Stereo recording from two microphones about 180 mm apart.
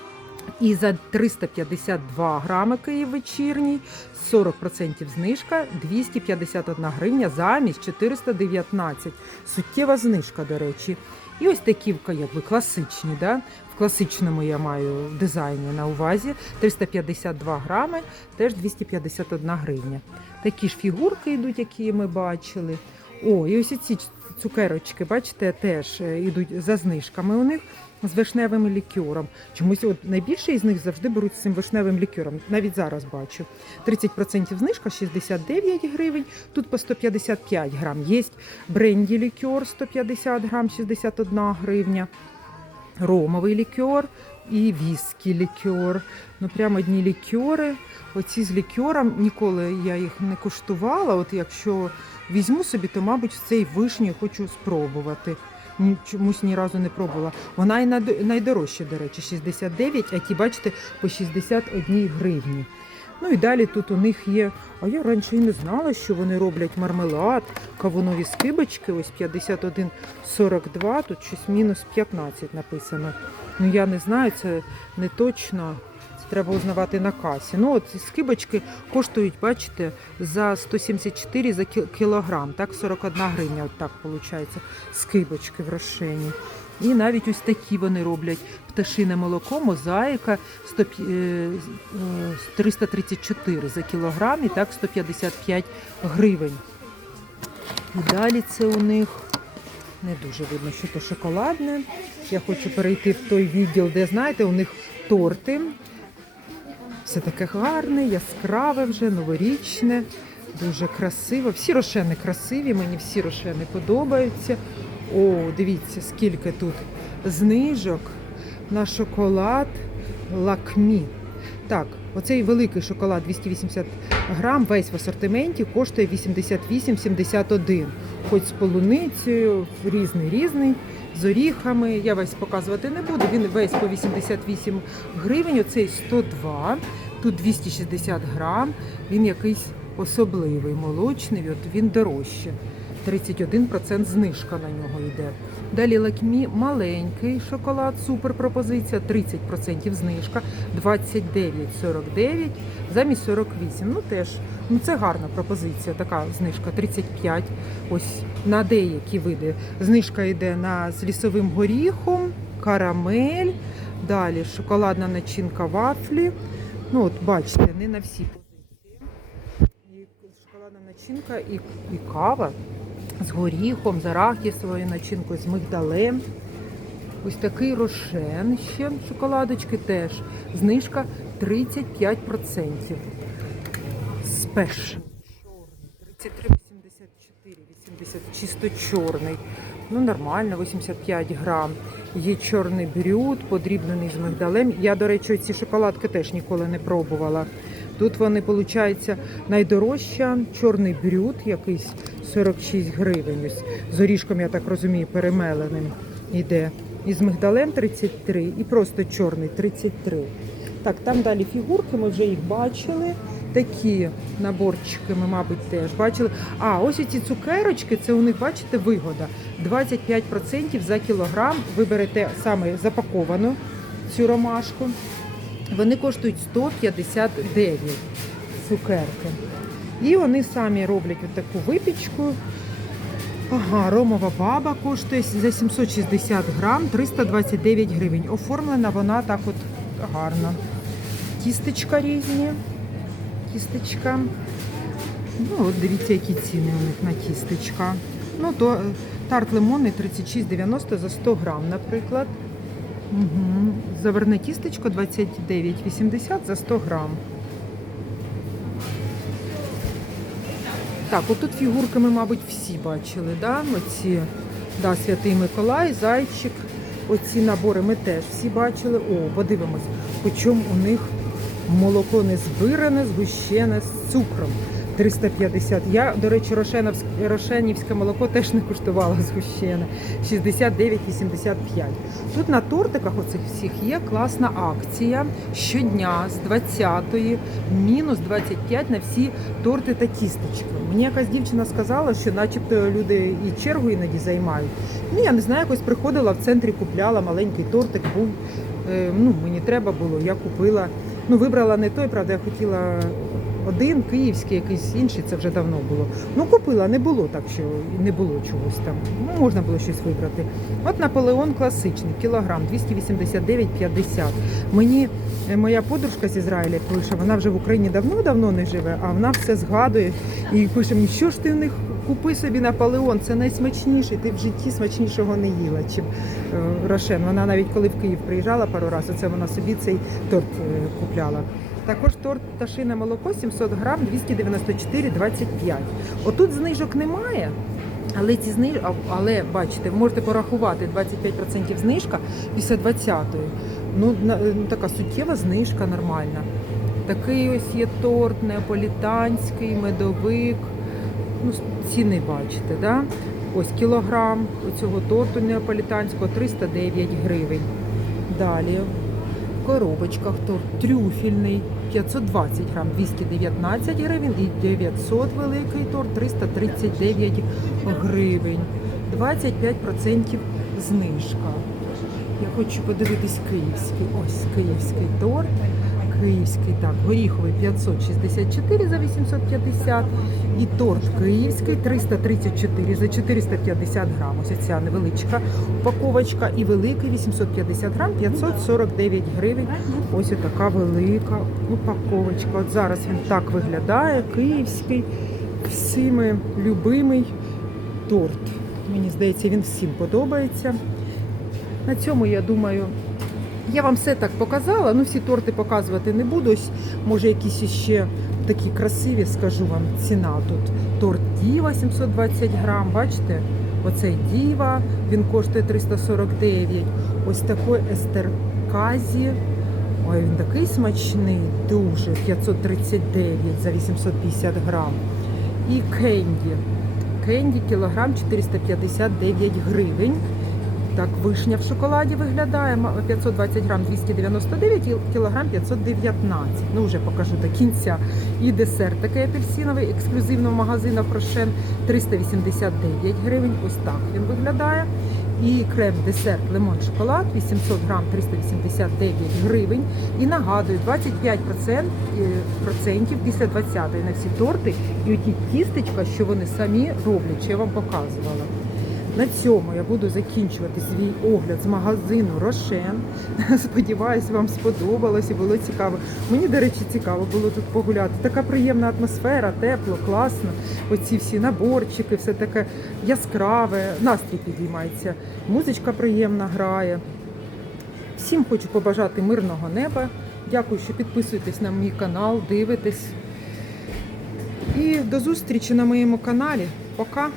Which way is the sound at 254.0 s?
5° right (ahead or behind).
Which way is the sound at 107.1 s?
5° right (ahead or behind).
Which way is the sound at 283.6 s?
Centre (ahead or behind).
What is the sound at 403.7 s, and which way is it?
Speech, 20° right (ahead or behind).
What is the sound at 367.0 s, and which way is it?
Speech, 30° right (ahead or behind).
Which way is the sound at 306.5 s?
15° right (ahead or behind).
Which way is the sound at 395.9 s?
20° right (ahead or behind).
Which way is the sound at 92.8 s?
5° right (ahead or behind).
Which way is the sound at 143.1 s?
5° right (ahead or behind).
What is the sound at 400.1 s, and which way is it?
Speech, 15° right (ahead or behind).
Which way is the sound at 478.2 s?
15° right (ahead or behind).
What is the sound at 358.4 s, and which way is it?
Speech, 25° right (ahead or behind).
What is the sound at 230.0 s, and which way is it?
Speech, 5° right (ahead or behind).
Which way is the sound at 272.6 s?
15° right (ahead or behind).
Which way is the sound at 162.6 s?
5° right (ahead or behind).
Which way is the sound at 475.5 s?
15° right (ahead or behind).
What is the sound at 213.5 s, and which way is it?
Speech, 10° right (ahead or behind).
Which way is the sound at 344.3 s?
20° right (ahead or behind).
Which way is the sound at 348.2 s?
5° right (ahead or behind).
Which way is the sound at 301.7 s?
15° right (ahead or behind).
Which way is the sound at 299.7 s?
10° right (ahead or behind).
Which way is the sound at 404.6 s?
25° right (ahead or behind).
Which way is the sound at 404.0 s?
10° right (ahead or behind).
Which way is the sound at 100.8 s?
15° right (ahead or behind).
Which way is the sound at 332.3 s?
5° right (ahead or behind).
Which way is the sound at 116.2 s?
Centre (ahead or behind).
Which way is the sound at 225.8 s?
Centre (ahead or behind).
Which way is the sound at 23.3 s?
10° right (ahead or behind).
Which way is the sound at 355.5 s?
5° right (ahead or behind).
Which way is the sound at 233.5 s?
5° right (ahead or behind).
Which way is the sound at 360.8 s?
25° right (ahead or behind).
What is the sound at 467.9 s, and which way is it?
Speech, 15° right (ahead or behind).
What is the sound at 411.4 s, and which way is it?
Speech, 20° right (ahead or behind).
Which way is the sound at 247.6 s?
Centre (ahead or behind).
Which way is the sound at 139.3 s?
10° right (ahead or behind).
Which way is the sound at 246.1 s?
10° right (ahead or behind).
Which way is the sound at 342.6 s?
25° right (ahead or behind).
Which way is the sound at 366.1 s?
15° right (ahead or behind).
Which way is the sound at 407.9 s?
25° right (ahead or behind).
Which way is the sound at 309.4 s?
10° right (ahead or behind).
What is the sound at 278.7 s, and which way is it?
Speech, 10° right (ahead or behind).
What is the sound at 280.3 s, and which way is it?
Speech, 10° right (ahead or behind).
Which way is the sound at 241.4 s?
5° right (ahead or behind).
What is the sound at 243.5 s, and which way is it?
A woman's voice, 5° right (ahead or behind).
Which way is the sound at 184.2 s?
10° right (ahead or behind).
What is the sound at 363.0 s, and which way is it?
Speech, 30° right (ahead or behind).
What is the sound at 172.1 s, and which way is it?
Speech, 10° right (ahead or behind).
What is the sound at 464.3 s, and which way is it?
Speech, 15° right (ahead or behind).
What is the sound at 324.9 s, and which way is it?
A woman's voice, 20° right (ahead or behind).